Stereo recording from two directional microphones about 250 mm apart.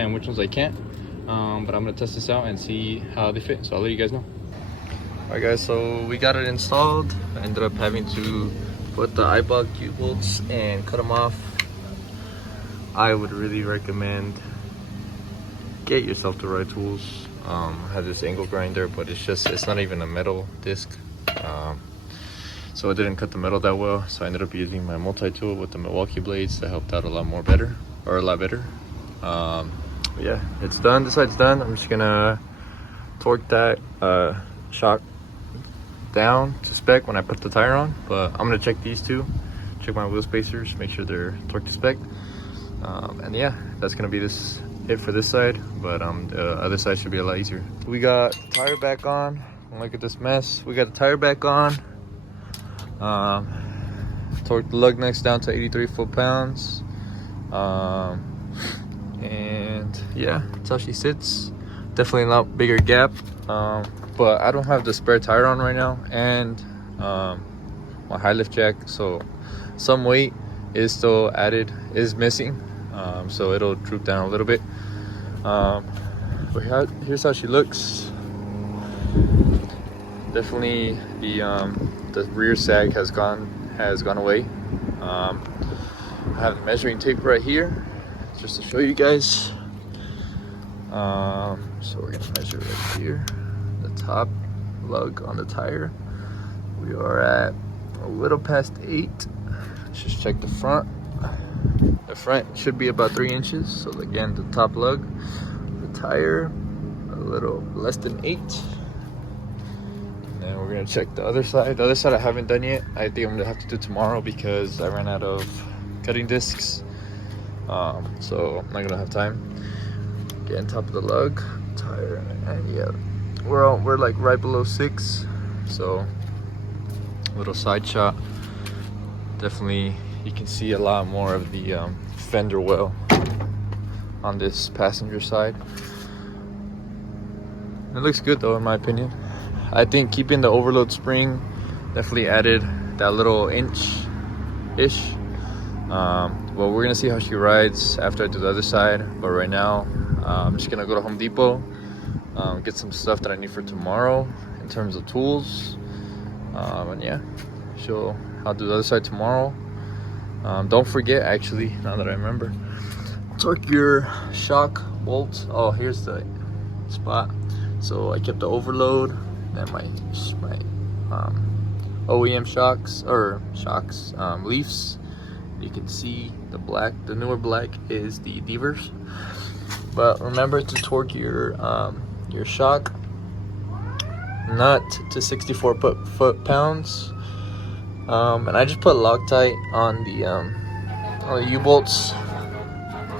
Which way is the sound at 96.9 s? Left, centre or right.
Centre.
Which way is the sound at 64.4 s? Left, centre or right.
Centre.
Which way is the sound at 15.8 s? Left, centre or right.
Centre.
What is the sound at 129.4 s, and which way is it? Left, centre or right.
Speech, centre.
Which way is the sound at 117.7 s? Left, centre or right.
Centre.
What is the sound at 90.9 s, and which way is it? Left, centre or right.
Speech, centre.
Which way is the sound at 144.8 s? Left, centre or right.
Centre.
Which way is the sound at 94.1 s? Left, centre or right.
Centre.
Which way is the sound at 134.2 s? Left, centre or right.
Centre.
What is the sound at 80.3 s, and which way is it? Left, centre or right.
Speech, centre.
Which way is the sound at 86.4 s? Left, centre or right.
Centre.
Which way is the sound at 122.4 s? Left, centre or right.
Centre.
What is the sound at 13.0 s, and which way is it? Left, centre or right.
Speech, centre.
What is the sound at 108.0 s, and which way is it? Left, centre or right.
Speech, left.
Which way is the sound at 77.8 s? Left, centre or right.
Left.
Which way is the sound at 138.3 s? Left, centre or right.
Centre.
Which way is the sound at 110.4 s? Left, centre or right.
Centre.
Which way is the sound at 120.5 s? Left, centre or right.
Centre.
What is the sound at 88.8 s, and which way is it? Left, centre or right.
Speech, left.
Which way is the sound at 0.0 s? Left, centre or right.
Centre.